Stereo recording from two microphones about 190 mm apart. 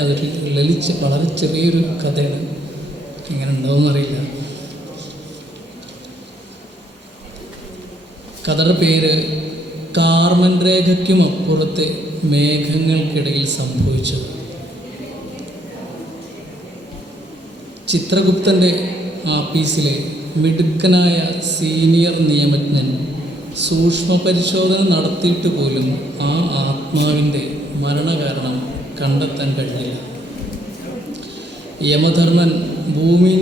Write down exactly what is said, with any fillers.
അതൊരു ലളിച്ച വളരെ ചെറിയൊരു കഥയാണ്. എങ്ങനെ ഉണ്ടാവുമെന്നറിയില്ല. കഥയുടെ പേര് കാർമൻ രേഖയ്ക്കും അപ്പുറത്തെ മേഘങ്ങൾക്കിടയിൽ സംഭവിച്ചത്. ചിത്രഗുപ്തൻ്റെ ആഫീസിലെ മിടുക്കനായ സീനിയർ നിയമജ്ഞൻ സൂക്ഷ്മ പരിശോധന നടത്തിയിട്ട് പോലും ആ ആത്മാവിൻ്റെ മരണകാരണം കണ്ടെത്താൻ കഴിഞ്ഞില്ല. യമധർമ്മൻ ഭൂമി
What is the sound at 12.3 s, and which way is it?
A man's voice, 65° right (ahead or behind).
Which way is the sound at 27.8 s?
65° right (ahead or behind).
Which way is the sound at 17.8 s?
65° right (ahead or behind).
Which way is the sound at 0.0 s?
65° right (ahead or behind).